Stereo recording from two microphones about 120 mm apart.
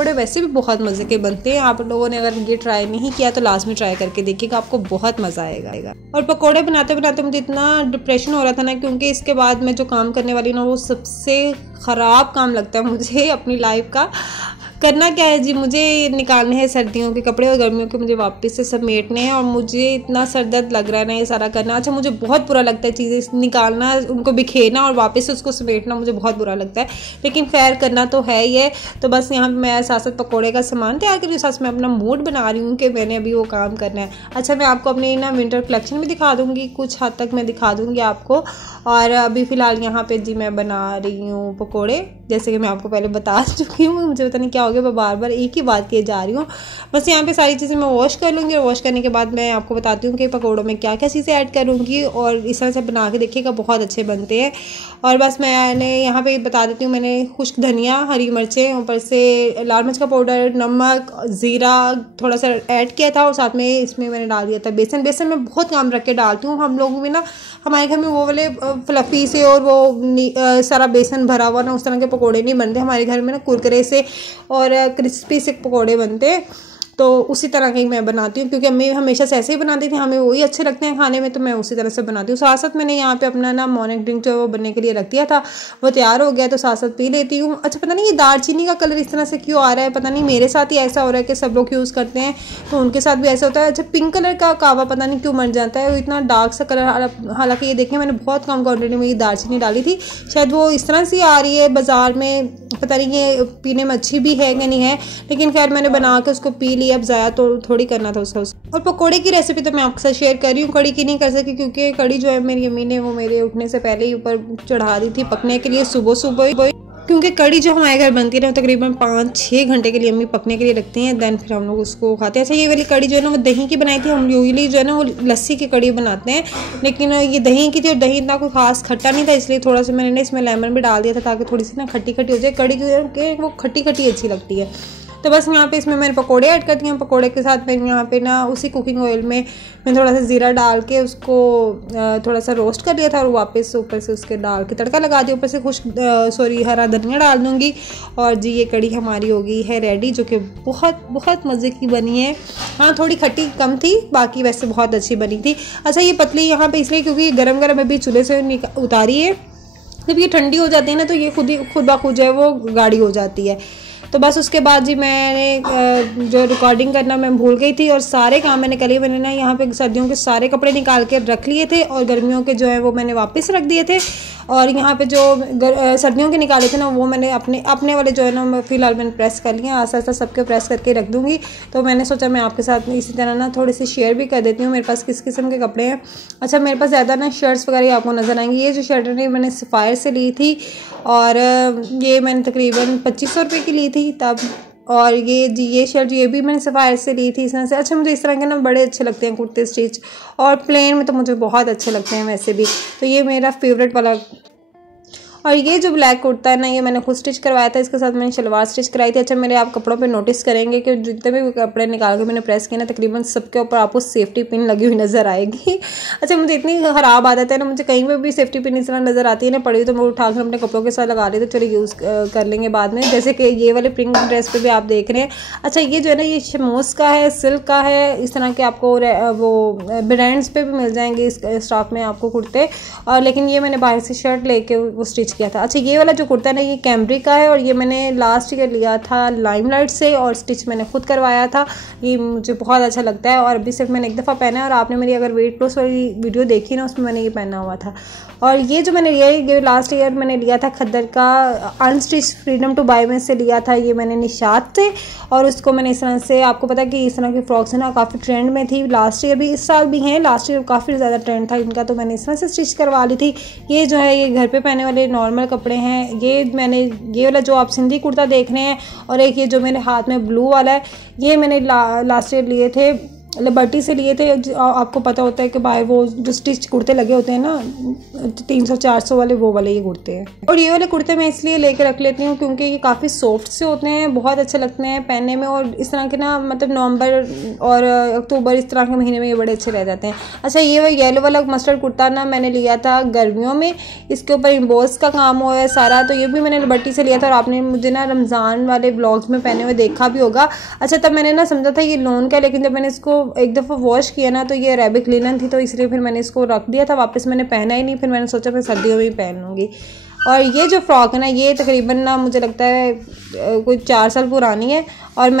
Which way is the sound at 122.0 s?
75° right (ahead or behind).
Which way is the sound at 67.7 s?
45° right (ahead or behind).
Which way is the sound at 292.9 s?
35° right (ahead or behind).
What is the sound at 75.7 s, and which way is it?
Speech, 35° right (ahead or behind).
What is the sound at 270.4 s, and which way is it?
A woman's voice, 35° right (ahead or behind).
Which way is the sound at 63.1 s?
45° right (ahead or behind).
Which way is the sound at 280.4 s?
35° right (ahead or behind).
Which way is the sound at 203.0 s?
35° right (ahead or behind).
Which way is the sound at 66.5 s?
35° right (ahead or behind).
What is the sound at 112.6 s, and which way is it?
Speech, 50° right (ahead or behind).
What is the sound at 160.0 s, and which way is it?
Speech, 45° right (ahead or behind).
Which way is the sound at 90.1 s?
40° right (ahead or behind).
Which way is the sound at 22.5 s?
50° right (ahead or behind).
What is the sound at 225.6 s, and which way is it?
A woman's voice, 40° right (ahead or behind).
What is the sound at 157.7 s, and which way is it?
Speech, 45° right (ahead or behind).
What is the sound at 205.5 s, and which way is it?
A woman's voice, 30° right (ahead or behind).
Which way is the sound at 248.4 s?
30° right (ahead or behind).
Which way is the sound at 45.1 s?
45° right (ahead or behind).